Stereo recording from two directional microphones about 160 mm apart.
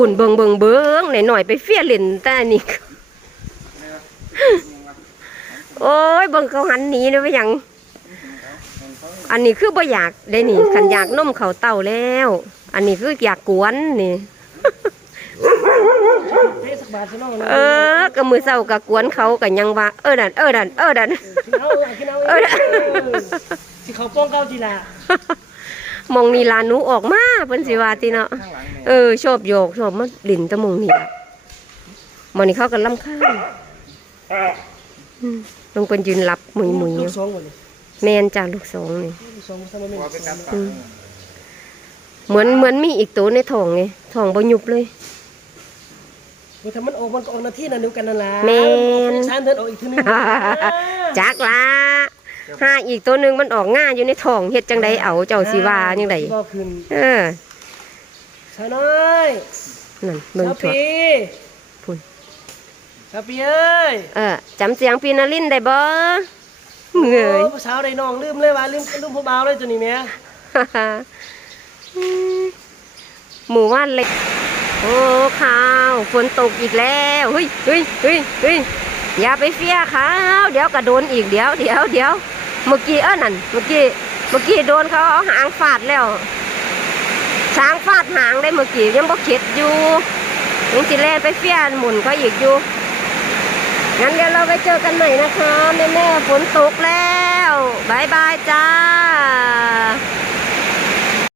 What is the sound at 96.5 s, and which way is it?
Speech, 15° left (ahead or behind).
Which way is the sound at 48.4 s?
15° left (ahead or behind).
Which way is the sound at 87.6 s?
Centre (ahead or behind).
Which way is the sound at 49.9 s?
10° left (ahead or behind).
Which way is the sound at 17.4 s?
10° left (ahead or behind).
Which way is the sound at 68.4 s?
40° left (ahead or behind).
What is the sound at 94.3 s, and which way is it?
Speech, 25° left (ahead or behind).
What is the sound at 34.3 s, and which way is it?
Speech, 50° right (ahead or behind).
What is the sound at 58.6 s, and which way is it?
Speech, 90° left.